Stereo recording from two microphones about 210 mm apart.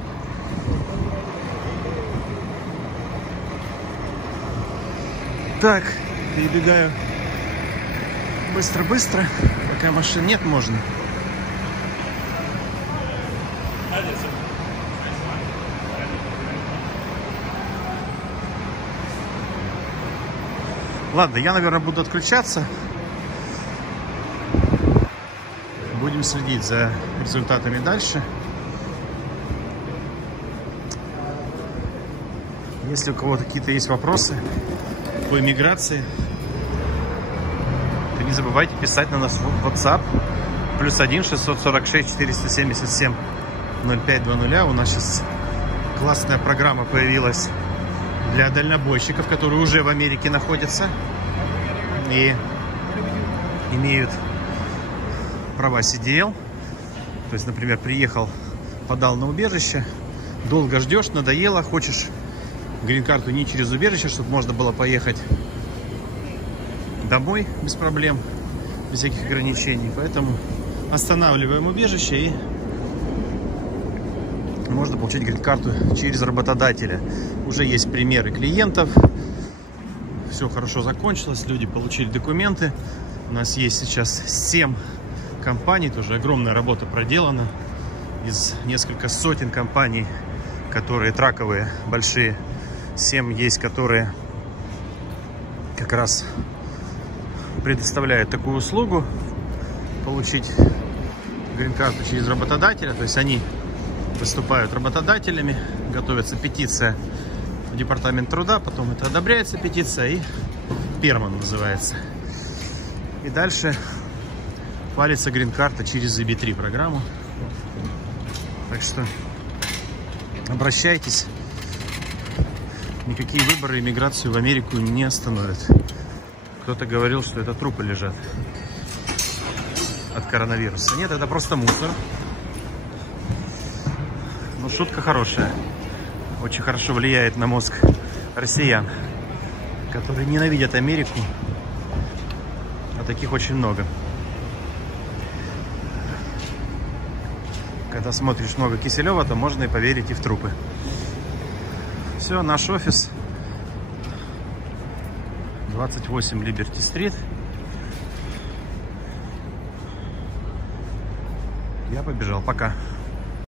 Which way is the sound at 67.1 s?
15° right (ahead or behind).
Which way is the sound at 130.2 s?
10° right (ahead or behind).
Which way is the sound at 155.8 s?
5° right (ahead or behind).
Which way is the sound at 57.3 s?
15° right (ahead or behind).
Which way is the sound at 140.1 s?
10° right (ahead or behind).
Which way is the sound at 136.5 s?
10° right (ahead or behind).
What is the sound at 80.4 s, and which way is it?
Speech, 15° right (ahead or behind).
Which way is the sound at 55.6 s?
15° right (ahead or behind).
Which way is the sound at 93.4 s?
15° right (ahead or behind).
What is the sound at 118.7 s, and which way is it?
A man's voice, 15° right (ahead or behind).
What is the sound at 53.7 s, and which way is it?
Speech, 10° right (ahead or behind).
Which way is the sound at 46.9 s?
15° right (ahead or behind).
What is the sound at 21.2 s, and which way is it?
A man's voice, 15° right (ahead or behind).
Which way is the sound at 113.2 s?
15° right (ahead or behind).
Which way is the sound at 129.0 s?
50° right (ahead or behind).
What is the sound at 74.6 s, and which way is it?
Speech, 15° right (ahead or behind).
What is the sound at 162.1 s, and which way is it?
Speech, 10° right (ahead or behind).